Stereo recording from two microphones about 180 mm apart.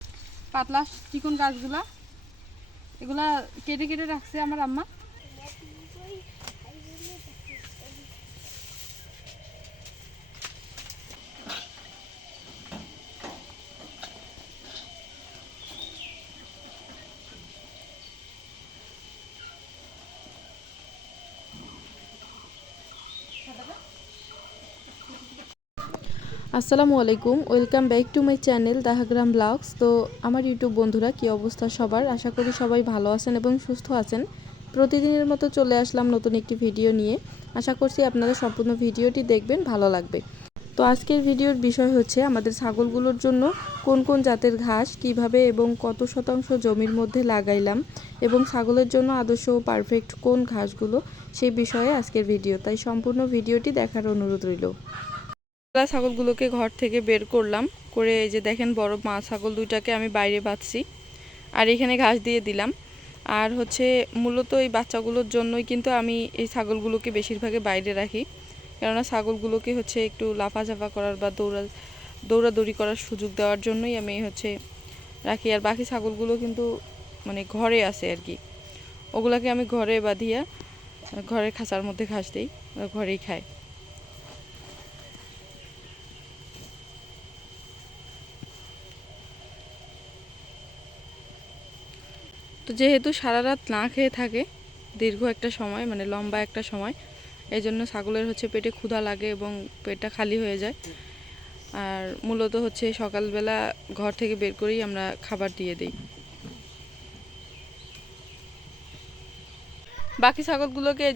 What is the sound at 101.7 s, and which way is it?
Speech, centre (ahead or behind).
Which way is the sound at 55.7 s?
Centre (ahead or behind).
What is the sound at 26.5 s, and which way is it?
Speech, 30° left (ahead or behind).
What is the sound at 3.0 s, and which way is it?
Speech, 10° right (ahead or behind).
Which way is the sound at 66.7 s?
Centre (ahead or behind).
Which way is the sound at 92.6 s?
Centre (ahead or behind).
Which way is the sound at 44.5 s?
20° left (ahead or behind).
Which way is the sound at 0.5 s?
10° right (ahead or behind).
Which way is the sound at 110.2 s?
Centre (ahead or behind).